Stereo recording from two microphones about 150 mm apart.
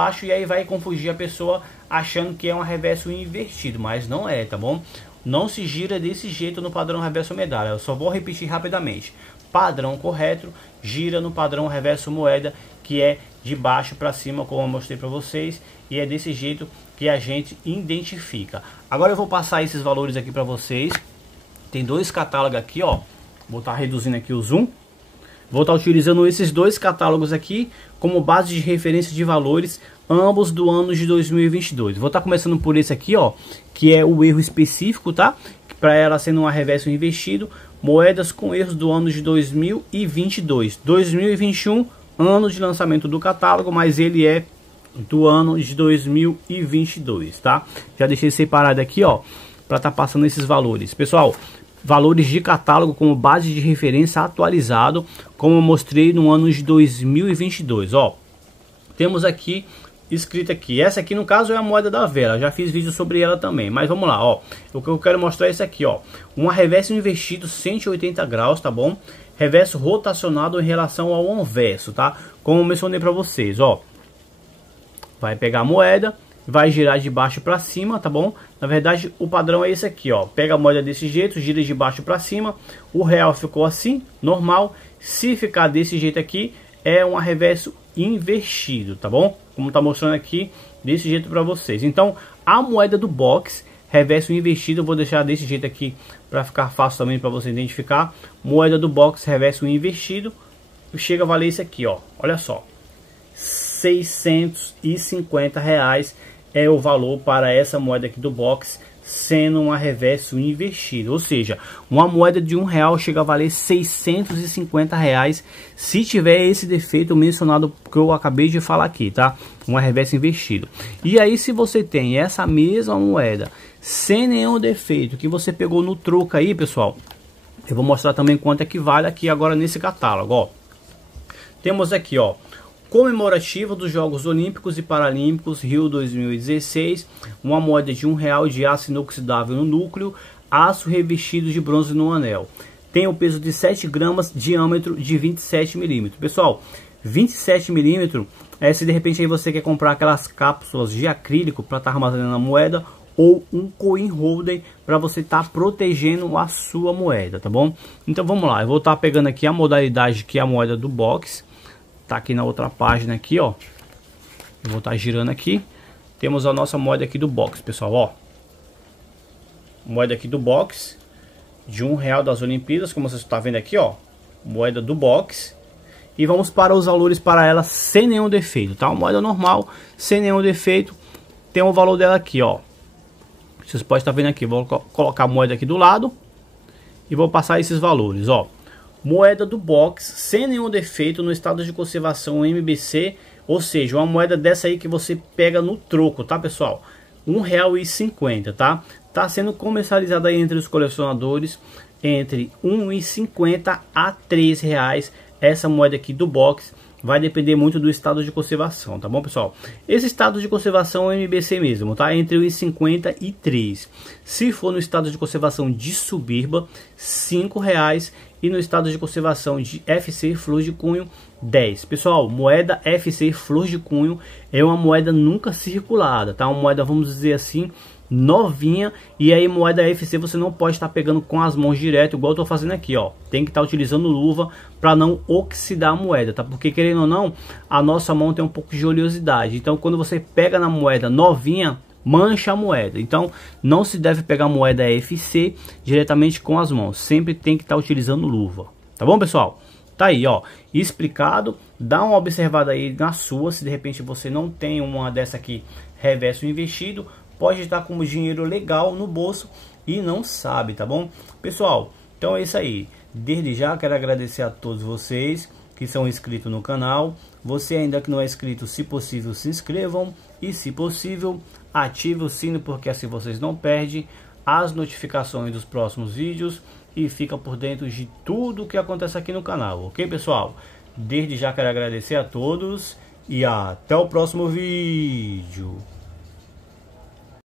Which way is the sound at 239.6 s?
5° left (ahead or behind).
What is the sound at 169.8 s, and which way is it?
Speech, 5° left (ahead or behind).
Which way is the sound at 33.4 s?
30° left (ahead or behind).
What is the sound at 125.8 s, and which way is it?
Speech, centre (ahead or behind).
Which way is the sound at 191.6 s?
Centre (ahead or behind).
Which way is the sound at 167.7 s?
Centre (ahead or behind).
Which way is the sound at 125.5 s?
10° left (ahead or behind).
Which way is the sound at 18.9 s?
20° left (ahead or behind).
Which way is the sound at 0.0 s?
10° left (ahead or behind).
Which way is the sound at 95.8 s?
10° left (ahead or behind).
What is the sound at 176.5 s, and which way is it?
Speech, 25° left (ahead or behind).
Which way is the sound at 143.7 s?
15° left (ahead or behind).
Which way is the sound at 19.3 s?
10° left (ahead or behind).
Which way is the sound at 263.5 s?
20° left (ahead or behind).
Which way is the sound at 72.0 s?
15° left (ahead or behind).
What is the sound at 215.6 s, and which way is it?
Speech, 5° left (ahead or behind).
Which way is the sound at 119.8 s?
15° left (ahead or behind).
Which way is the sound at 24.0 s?
15° left (ahead or behind).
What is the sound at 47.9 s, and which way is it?
Speech, 15° left (ahead or behind).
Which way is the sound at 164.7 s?
5° left (ahead or behind).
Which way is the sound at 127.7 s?
15° left (ahead or behind).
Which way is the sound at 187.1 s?
Centre (ahead or behind).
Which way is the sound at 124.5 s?
35° left (ahead or behind).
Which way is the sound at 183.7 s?
5° right (ahead or behind).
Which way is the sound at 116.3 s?
15° left (ahead or behind).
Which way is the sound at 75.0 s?
10° left (ahead or behind).